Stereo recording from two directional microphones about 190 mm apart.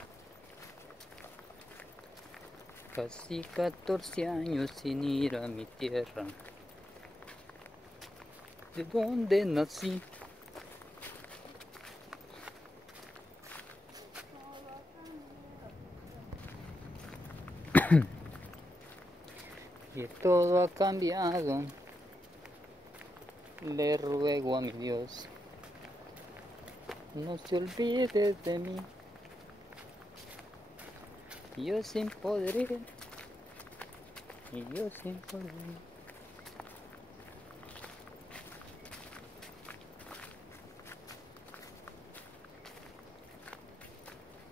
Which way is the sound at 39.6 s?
5° left (ahead or behind).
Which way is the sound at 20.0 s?
15° right (ahead or behind).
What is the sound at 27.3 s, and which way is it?
Speech, 25° right (ahead or behind).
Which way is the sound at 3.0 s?
5° left (ahead or behind).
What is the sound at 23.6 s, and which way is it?
Speech, 20° right (ahead or behind).